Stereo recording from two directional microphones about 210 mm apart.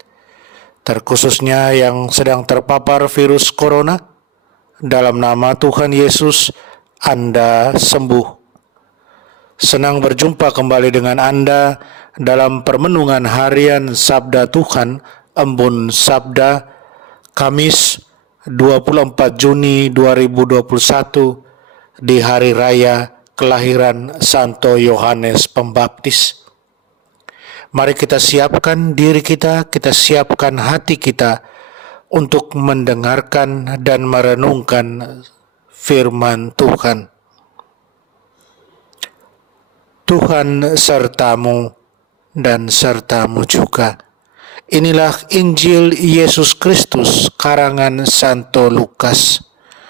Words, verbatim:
terkhususnya yang sedang terpapar virus corona. Dalam nama Tuhan Yesus, Anda sembuh. Senang berjumpa kembali dengan Anda dalam permenungan harian Sabda Tuhan, Embun Sabda, Kamis dua puluh empat Juni dua ribu dua puluh satu, di hari raya kelahiran Santo Yohanes Pembaptis. Mari kita siapkan diri kita, kita siapkan hati kita untuk mendengarkan dan merenungkan firman Tuhan. Tuhan sertamu dan sertamu juga. Inilah Injil Yesus Kristus karangan Santo Lukas.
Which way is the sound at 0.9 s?
50° right (ahead or behind).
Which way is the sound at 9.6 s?
45° right (ahead or behind).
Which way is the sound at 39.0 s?
50° right (ahead or behind).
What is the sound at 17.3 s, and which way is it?
Speech, 50° right (ahead or behind).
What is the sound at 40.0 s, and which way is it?
Speech, 45° right (ahead or behind).